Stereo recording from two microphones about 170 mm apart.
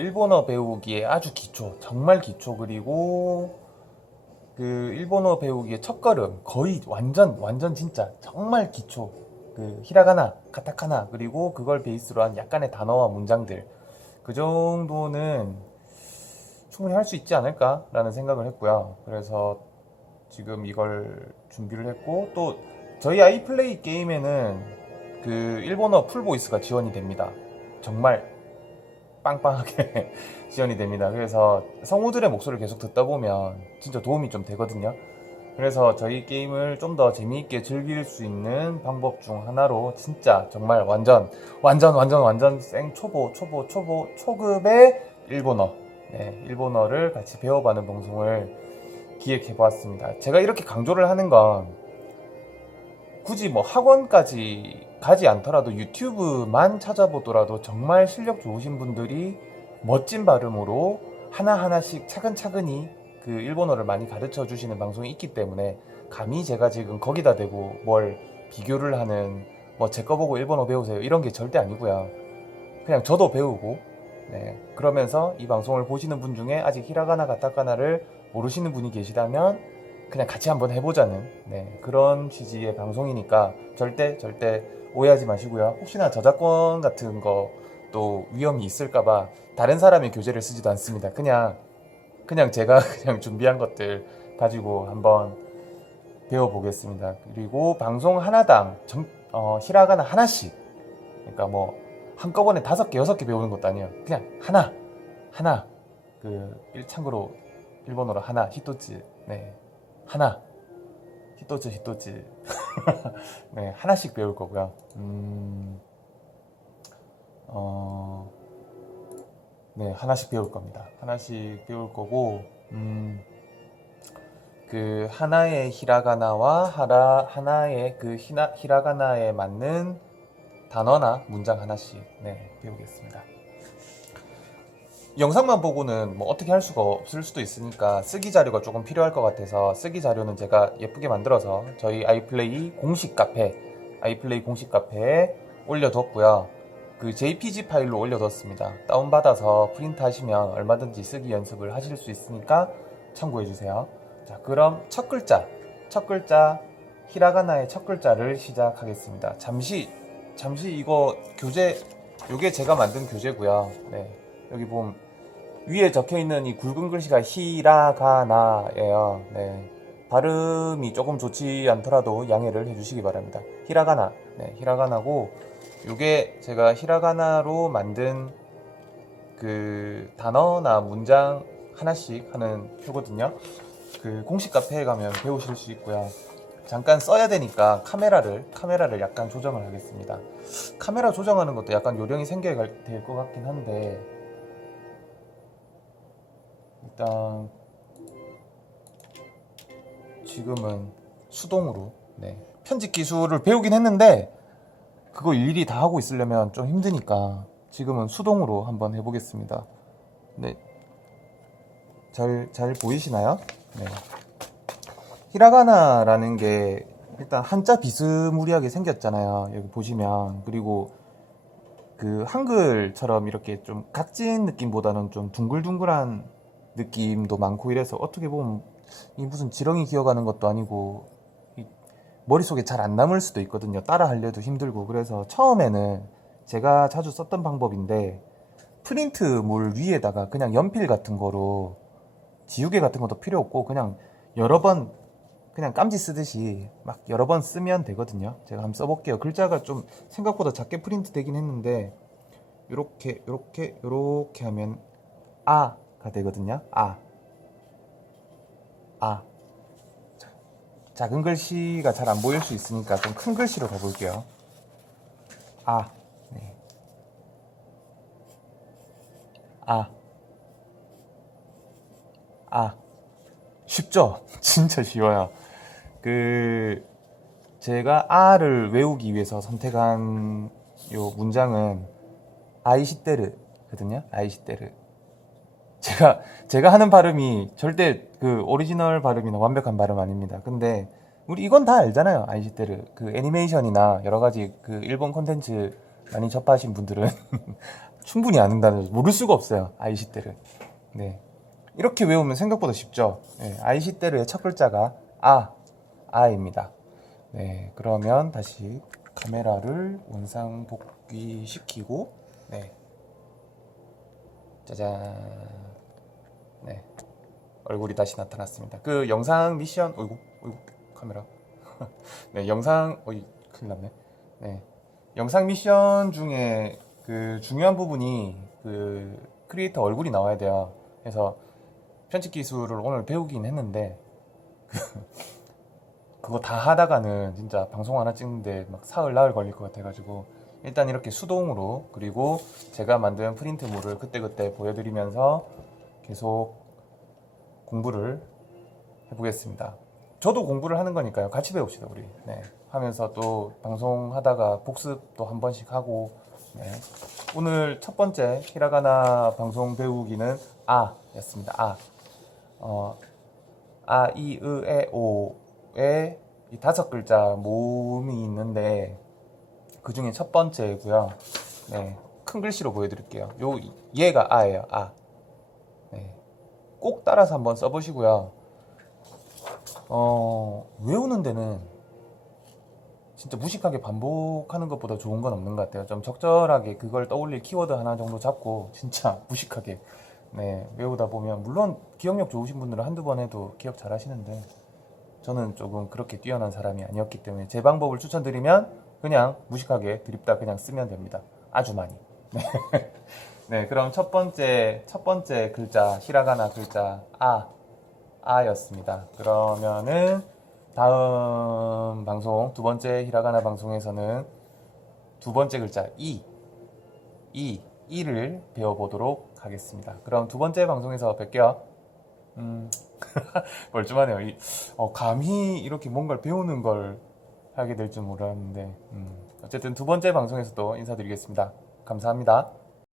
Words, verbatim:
일본어 배우기에 아주 기초, 정말 기초, 그리고 그 일본어 배우기의 첫걸음, 거의 완전 완전 진짜 정말 기초, 그 히라가나, 카타카나, 그리고 그걸 베이스로 한 약간의 단어와 문장들, 그 정도는 충분히 할 수 있지 않을까 라는 생각을 했고요. 그래서 지금 이걸 준비를 했고, 또 저희 아이플레이 게임에는 그 일본어 풀보이스가 지원이 됩니다. 정말 빵빵하게 지원이 됩니다. 그래서 성우들의 목소리를 계속 듣다 보면 진짜 도움이 좀 되거든요. 그래서 저희 게임을 좀 더 재미있게 즐길 수 있는 방법 중 하나로 진짜 정말 완전 완전 완전 완전 생 초보 초보 초보 초급의 일본어, 네, 일본어를 같이 배워가는 방송을 기획해 보았습니다. 제가 이렇게 강조를 하는 건 굳이 뭐 학원까지 가지 않더라도 유튜브만 찾아보더라도 정말 실력 좋으신 분들이 멋진 발음으로 하나하나씩 차근차근히 그 일본어를 많이 가르쳐 주시는 방송이 있기 때문에, 감히 제가 지금 거기다 대고 뭘 비교를 하는, 뭐 제 거 보고 일본어 배우세요 이런 게 절대 아니고요. 그냥 저도 배우고, 네, 그러면서 이 방송을 보시는 분 중에 아직 히라가나 가타카나를 모르시는 분이 계시다면 그냥 같이 한번 해보자는, 네, 그런 취지의 방송이니까 절대 절대 오해하지 마시고요. 혹시나 저작권 같은 거 또 위험이 있을까봐 다른 사람의 교재를 쓰지도 않습니다. 그냥 그냥 제가 그냥 준비한 것들 가지고 한번 배워보겠습니다. 그리고 방송 하나당 정, 어, 히라가나 하나씩, 그러니까 뭐 한꺼번에 다섯 개, 여섯 개 배우는 것도 아니에요. 그냥 하나, 하나, 그 참고로 일본어로 하나, 히토츠, 네, 하나, 히토츠, 히토츠, 네, 하나씩 배울 거고요. 음, 어, 네, 하나씩 배울 겁니다. 하나씩 배울 거고, 음, 그 하나의 히라가나와 하라, 하나의 그 히나, 히라가나에 맞는 단어나 문장 하나씩, 네, 배우겠습니다. 영상만 보고는 뭐 어떻게 할 수가 없을 수도 있으니까 쓰기 자료가 조금 필요할 것 같아서, 쓰기 자료는 제가 예쁘게 만들어서 저희 아이플레이 공식 카페, 아이플레이 공식 카페에 올려뒀고요. 그 제이피지 파일로 올려뒀습니다. 다운받아서 프린트 하시면 얼마든지 쓰기 연습을 하실 수 있으니까 참고해주세요. 자, 그럼 첫 글자, 첫 글자, 히라가나의 첫 글자를 시작하겠습니다. 잠시, 잠시 이거 교재, 요게 제가 만든 교재고요. 네, 여기 보면 위에 적혀있는 이 굵은 글씨가 히라가나예요. 네, 발음이 조금 좋지 않더라도 양해를 해주시기 바랍니다. 히라가나, 네, 히라가나고, 요게 제가 히라가나로 만든 그 단어나 문장 하나씩 하는 표거든요. 그 공식 카페에 가면 배우실 수 있고요. 잠깐 써야 되니까 카메라를 카메라를 약간 조정을 하겠습니다. 카메라 조정하는 것도 약간 요령이 생겨야 될 것 같긴 한데, 일단 지금은 수동으로, 네, 편집 기술을 배우긴 했는데 그거 일일이 다 하고 있으려면 좀 힘드니까 지금은 수동으로 한번 해보겠습니다. 네, 잘, 잘 보이시나요? 네. 히라가나라는 게 일단 한자 비스무리하게 생겼잖아요. 여기 보시면. 그리고 그 한글처럼 이렇게 좀 각진 느낌보다는 좀 둥글둥글한 느낌도 많고 이래서 어떻게 보면 이 무슨 지렁이 기어가는 것도 아니고 이 머릿속에 잘 안 남을 수도 있거든요. 따라 하려도 힘들고. 그래서 처음에는 제가 자주 썼던 방법인데 프린트물 위에다가 그냥 연필 같은 거로 지우개 같은 것도 필요 없고 그냥 여러 번 그냥 깜지 쓰듯이 막 여러 번 쓰면 되거든요. 제가 한번 써볼게요. 글자가 좀 생각보다 작게 프린트 되긴 했는데 요렇게 요렇게 요렇게 하면 아가 되거든요. 아 아. 자, 작은 글씨가 잘 안 보일 수 있으니까 좀 큰 글씨로 가볼게요. 아. 네. 아. 아. 쉽죠? 진짜 쉬워요. 그 제가 아를 외우기 위해서 선택한 요 문장은 아이시테르거든요. 아이시테르. 제가 제가 하는 발음이 절대 그 오리지널 발음이나 완벽한 발음 아닙니다. 근데 우리 이건 다 알잖아요. 아이시테르. 그 애니메이션이나 여러 가지 그 일본 콘텐츠 많이 접하신 분들은 충분히 아는다는 모를 수가 없어요. 아이시테르. 네. 이렇게 외우면 생각보다 쉽죠. 네, 아이시테르의 첫 글자가 아, 아입니다. 네, 그러면 다시 카메라를 원상 복귀시키고, 네, 짜잔, 네, 얼굴이 다시 나타났습니다. 그 영상 미션, 어이구, 어이구, 카메라, 네, 영상, 어이, 큰일 났네. 네, 영상 미션 중에 그 중요한 부분이 그 크리에이터 얼굴이 나와야 돼요. 그래서 편집 기술을 오늘 배우긴 했는데 그거 다 하다가는 진짜 방송 하나 찍는데 막 사흘 나흘 걸릴 것 같아가지고 일단 이렇게 수동으로 그리고 제가 만든 프린트물을 그때그때 보여드리면서 계속 공부를 해보겠습니다. 저도 공부를 하는 거니까요. 같이 배웁시다 우리. 네. 하면서 또 방송하다가 복습도 한 번씩 하고. 네. 오늘 첫 번째 히라가나 방송 배우기는 아 였습니다. 아. 어, 아, 이, 으, 에, 오의 이 다섯 글자 모음이 있는데 그 중에 첫 번째고요. 네, 큰 글씨로 보여드릴게요. 요 얘가 아예요. 아. 네, 꼭 따라서 한번 써보시고요. 어, 외우는 데는 진짜 무식하게 반복하는 것보다 좋은 건 없는 것 같아요. 좀 적절하게 그걸 떠올릴 키워드 하나 정도 잡고 진짜 무식하게. 네, 외우다 보면 물론 기억력 좋으신 분들은 한두 번 해도 기억 잘 하시는데 저는 조금 그렇게 뛰어난 사람이 아니었기 때문에 제 방법을 추천드리면 그냥 무식하게 드립다 그냥 쓰면 됩니다. 아주 많이. 네, 네 그럼 첫 번째 첫 번째 글자 히라가나 글자 아 아였습니다. 그러면은 다음 방송 두 번째 히라가나 방송에서는 두 번째 글자 이 이 이를 배워보도록 하겠습니다. 그럼 두 번째 방송에서 뵐게요. 음, 멀쩡하네요. 이, 어, 감히 이렇게 뭔가를 배우는 걸 하게 될 줄 몰랐는데, 음, 어쨌든 두 번째 방송에서도 인사드리겠습니다. 감사합니다.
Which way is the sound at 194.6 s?
60° left (ahead or behind).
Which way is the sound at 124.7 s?
5° left (ahead or behind).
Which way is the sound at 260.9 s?
15° right (ahead or behind).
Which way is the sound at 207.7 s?
10° right (ahead or behind).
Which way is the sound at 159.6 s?
5° left (ahead or behind).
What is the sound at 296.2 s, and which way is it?
Speech, 10° right (ahead or behind).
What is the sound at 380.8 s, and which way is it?
Speech, 15° left (ahead or behind).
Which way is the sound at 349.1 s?
10° left (ahead or behind).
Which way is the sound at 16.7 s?
15° left (ahead or behind).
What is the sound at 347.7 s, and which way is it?
Speech, 15° left (ahead or behind).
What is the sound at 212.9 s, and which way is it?
Speech, 20° right (ahead or behind).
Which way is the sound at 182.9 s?
5° left (ahead or behind).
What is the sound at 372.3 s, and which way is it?
Speech, 5° left (ahead or behind).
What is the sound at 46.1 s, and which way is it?
Speech, 10° left (ahead or behind).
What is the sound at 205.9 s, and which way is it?
Speech, 15° right (ahead or behind).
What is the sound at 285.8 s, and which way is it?
A man's voice, 5° right (ahead or behind).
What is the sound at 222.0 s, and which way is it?
Speech, 15° right (ahead or behind).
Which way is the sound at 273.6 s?
10° right (ahead or behind).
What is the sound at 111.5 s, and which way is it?
Speech, 10° left (ahead or behind).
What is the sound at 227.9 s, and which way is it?
Speech, 10° right (ahead or behind).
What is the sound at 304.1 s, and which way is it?
Speech, 15° right (ahead or behind).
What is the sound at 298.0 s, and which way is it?
Speech, 5° right (ahead or behind).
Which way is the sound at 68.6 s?
5° left (ahead or behind).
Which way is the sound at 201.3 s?
5° left (ahead or behind).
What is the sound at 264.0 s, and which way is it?
Speech, 5° right (ahead or behind).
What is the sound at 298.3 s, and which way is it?
Speech, 15° right (ahead or behind).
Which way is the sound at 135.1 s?
Centre (ahead or behind).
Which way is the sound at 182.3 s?
5° right (ahead or behind).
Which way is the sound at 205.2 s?
5° right (ahead or behind).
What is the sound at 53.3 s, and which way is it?
Speech, 10° left (ahead or behind).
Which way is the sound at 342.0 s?
10° left (ahead or behind).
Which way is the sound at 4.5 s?
10° left (ahead or behind).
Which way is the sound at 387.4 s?
10° left (ahead or behind).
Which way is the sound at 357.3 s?
10° left (ahead or behind).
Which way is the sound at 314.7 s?
5° left (ahead or behind).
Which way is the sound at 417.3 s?
Centre (ahead or behind).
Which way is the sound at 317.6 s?
5° right (ahead or behind).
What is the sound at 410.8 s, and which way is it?
Speech, 10° left (ahead or behind).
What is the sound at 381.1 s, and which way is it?
Speech, 5° left (ahead or behind).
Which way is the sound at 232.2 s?
15° right (ahead or behind).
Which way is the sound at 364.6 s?
10° left (ahead or behind).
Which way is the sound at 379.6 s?
15° left (ahead or behind).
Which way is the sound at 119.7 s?
15° left (ahead or behind).